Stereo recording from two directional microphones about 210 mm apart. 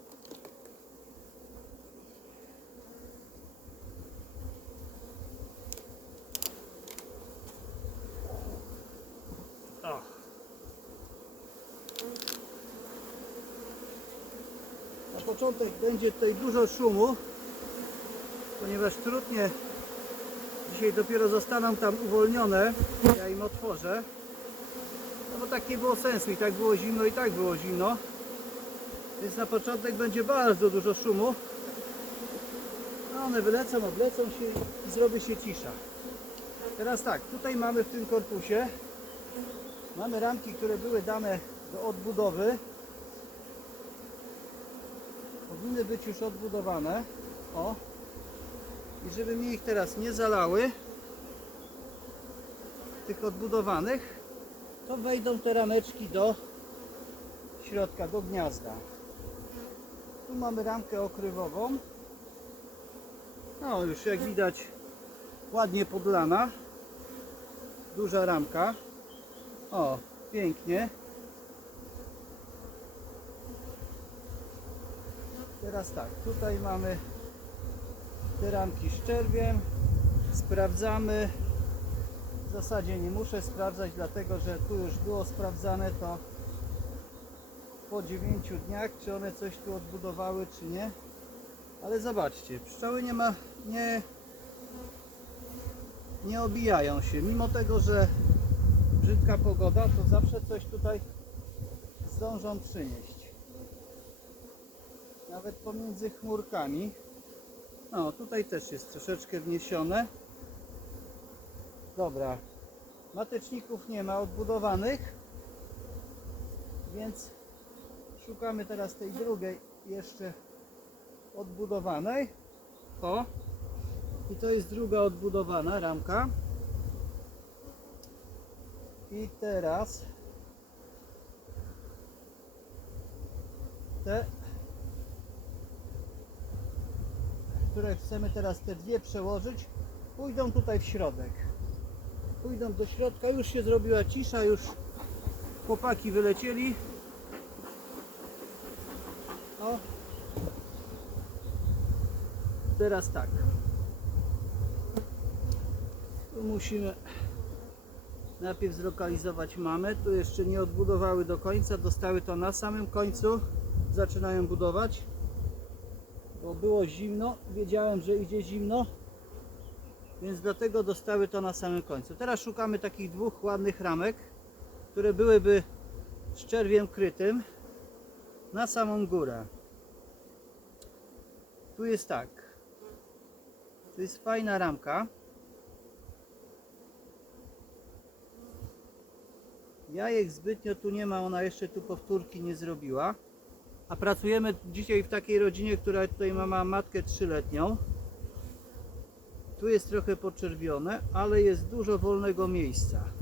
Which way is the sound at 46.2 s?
15° left (ahead or behind).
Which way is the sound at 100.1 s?
10° left (ahead or behind).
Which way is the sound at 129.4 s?
15° left (ahead or behind).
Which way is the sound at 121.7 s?
10° left (ahead or behind).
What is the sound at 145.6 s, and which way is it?
Insect, 10° right (ahead or behind).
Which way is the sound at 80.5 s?
5° right (ahead or behind).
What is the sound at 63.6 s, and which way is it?
Speech, 5° left (ahead or behind).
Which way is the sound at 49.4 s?
Centre (ahead or behind).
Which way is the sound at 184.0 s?
5° right (ahead or behind).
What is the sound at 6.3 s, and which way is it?
Typing, centre (ahead or behind).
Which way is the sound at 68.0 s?
15° right (ahead or behind).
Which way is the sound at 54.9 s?
30° right (ahead or behind).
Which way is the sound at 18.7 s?
10° right (ahead or behind).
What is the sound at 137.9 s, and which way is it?
Speech, 15° left (ahead or behind).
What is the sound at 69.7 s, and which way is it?
Bee, 10° right (ahead or behind).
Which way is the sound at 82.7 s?
10° left (ahead or behind).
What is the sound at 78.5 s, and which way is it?
Speech, 10° left (ahead or behind).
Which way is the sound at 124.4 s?
25° right (ahead or behind).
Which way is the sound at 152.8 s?
5° right (ahead or behind).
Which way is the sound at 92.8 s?
15° right (ahead or behind).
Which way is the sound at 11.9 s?
Centre (ahead or behind).